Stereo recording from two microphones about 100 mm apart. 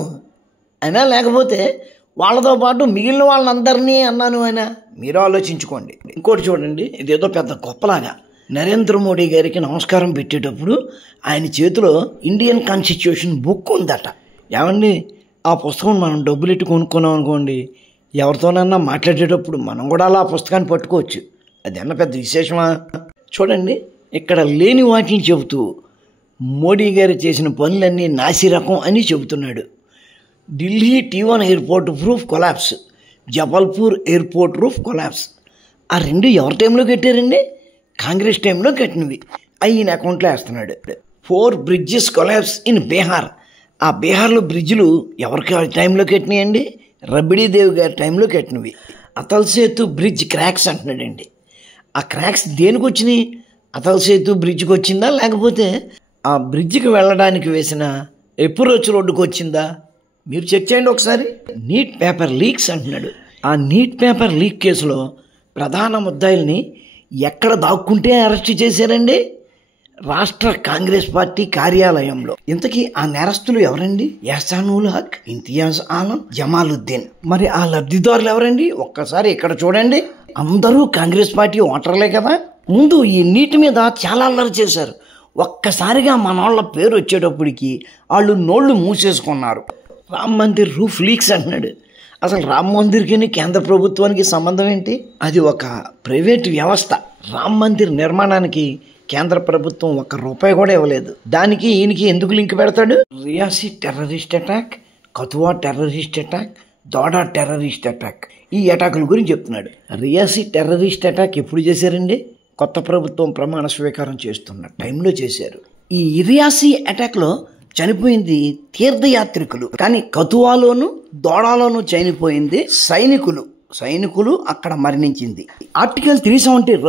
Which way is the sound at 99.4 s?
20° right (ahead or behind).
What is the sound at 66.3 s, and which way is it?
Speech, 20° right (ahead or behind).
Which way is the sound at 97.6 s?
5° right (ahead or behind).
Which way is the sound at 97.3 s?
15° right (ahead or behind).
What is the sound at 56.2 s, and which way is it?
Speech, 25° right (ahead or behind).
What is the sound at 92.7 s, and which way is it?
Speech, 20° left (ahead or behind).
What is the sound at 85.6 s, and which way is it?
Speech, 15° right (ahead or behind).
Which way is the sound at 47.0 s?
20° right (ahead or behind).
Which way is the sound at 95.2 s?
Centre (ahead or behind).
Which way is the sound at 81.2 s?
5° right (ahead or behind).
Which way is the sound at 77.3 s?
20° right (ahead or behind).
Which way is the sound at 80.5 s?
30° right (ahead or behind).